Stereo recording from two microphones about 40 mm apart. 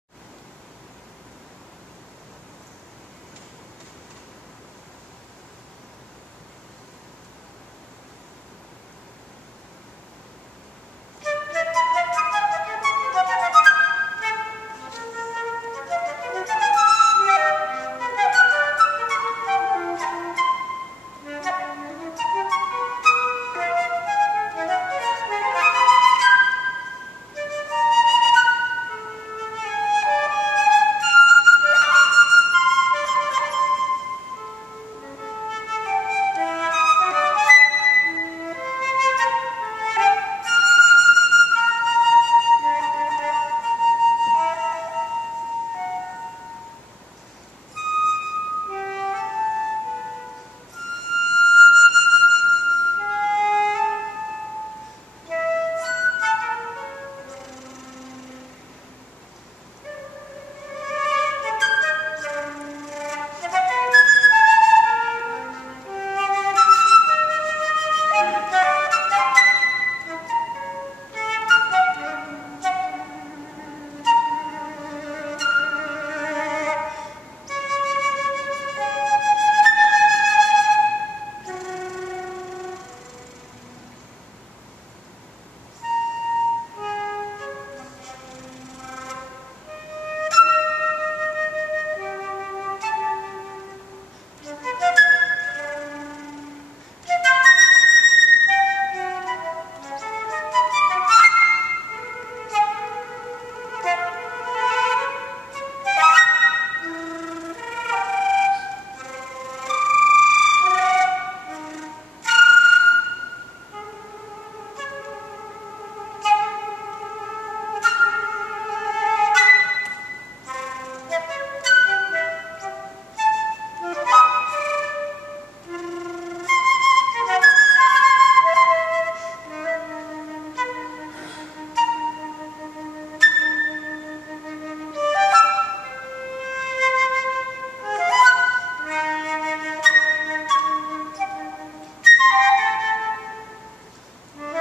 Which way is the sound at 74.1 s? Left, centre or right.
Centre.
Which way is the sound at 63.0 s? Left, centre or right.
Centre.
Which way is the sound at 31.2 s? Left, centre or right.
Centre.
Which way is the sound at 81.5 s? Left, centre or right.
Centre.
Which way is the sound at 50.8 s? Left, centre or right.
Centre.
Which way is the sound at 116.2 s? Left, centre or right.
Centre.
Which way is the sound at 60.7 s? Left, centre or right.
Centre.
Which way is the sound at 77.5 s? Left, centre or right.
Centre.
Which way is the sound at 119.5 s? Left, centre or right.
Centre.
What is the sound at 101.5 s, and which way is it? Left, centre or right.
Music, centre.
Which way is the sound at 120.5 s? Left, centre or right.
Centre.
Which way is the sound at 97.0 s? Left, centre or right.
Centre.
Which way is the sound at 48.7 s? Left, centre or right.
Centre.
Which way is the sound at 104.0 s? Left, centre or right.
Centre.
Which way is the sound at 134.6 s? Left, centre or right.
Centre.